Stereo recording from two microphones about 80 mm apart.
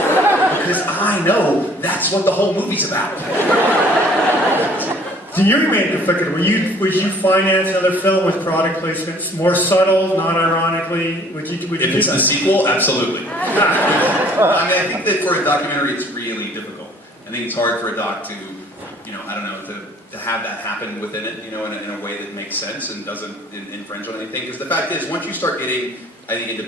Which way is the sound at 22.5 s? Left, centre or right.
Left.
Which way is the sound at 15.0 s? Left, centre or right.
Left.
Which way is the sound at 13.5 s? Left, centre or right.
Left.